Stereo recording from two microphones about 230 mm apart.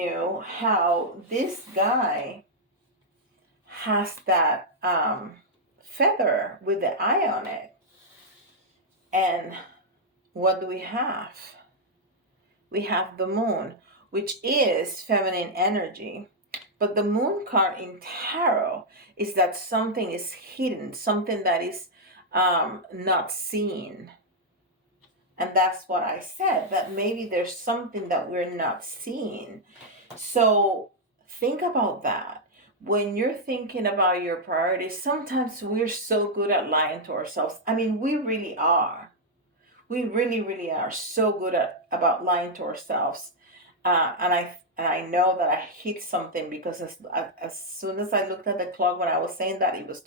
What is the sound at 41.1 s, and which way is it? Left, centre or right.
Speech, right.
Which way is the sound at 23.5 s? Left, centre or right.
Right.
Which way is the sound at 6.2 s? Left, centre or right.
Right.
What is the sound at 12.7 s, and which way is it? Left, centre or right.
Speech, right.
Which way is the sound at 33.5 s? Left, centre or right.
Right.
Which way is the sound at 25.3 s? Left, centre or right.
Right.